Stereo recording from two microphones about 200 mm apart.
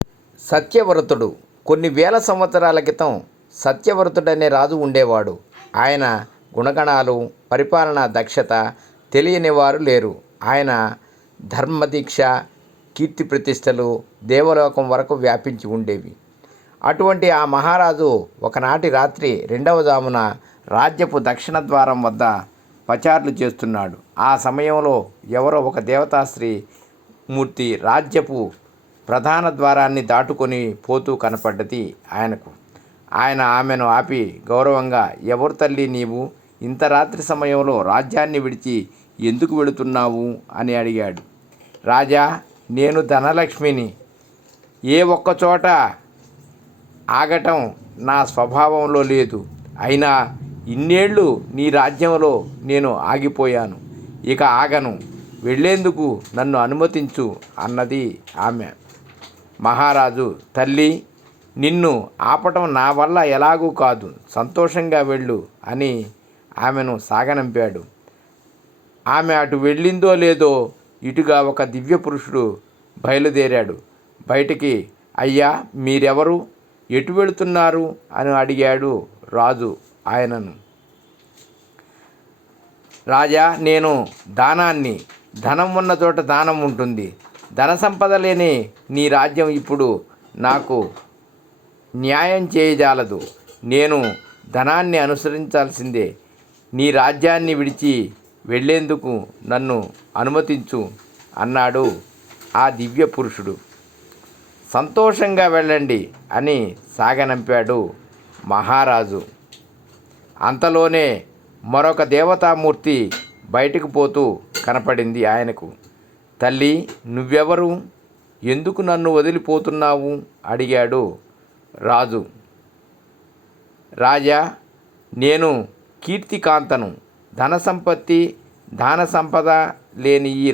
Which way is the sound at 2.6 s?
15° left (ahead or behind).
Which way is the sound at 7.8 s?
15° left (ahead or behind).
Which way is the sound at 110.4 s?
5° right (ahead or behind).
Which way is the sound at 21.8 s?
Centre (ahead or behind).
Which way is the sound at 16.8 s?
15° left (ahead or behind).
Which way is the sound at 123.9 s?
5° right (ahead or behind).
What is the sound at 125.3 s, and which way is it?
Speech, 40° right (ahead or behind).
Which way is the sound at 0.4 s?
10° right (ahead or behind).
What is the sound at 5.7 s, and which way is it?
Speech, 15° left (ahead or behind).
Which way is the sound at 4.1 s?
15° left (ahead or behind).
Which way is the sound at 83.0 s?
5° right (ahead or behind).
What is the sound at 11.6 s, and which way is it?
Speech, centre (ahead or behind).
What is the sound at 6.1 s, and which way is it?
A man's voice, 5° right (ahead or behind).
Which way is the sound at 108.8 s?
5° right (ahead or behind).